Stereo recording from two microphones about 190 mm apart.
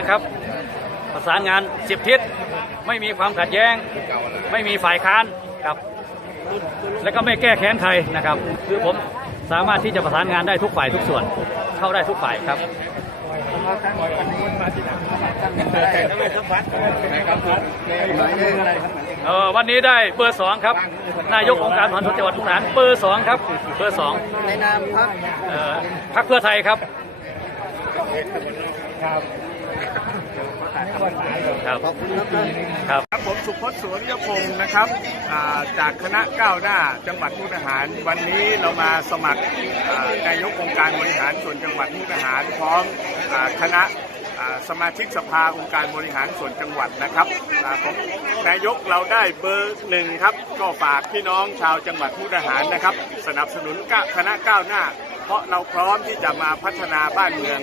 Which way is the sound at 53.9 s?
15° right (ahead or behind).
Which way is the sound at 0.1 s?
Centre (ahead or behind).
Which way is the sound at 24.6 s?
50° left (ahead or behind).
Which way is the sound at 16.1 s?
40° right (ahead or behind).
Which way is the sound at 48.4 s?
15° right (ahead or behind).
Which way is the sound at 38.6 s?
15° right (ahead or behind).